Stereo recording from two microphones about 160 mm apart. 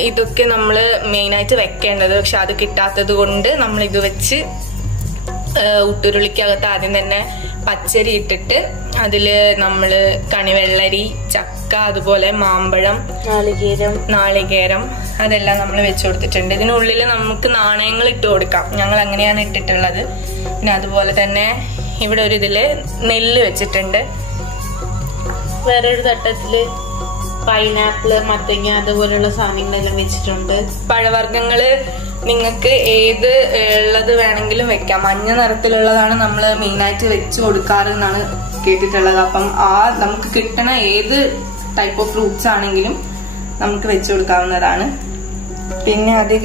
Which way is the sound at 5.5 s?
45° right (ahead or behind).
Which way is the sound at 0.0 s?
45° right (ahead or behind).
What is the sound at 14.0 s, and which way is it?
A woman's voice, 40° right (ahead or behind).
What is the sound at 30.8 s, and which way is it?
Speech, 40° right (ahead or behind).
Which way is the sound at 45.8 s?
25° right (ahead or behind).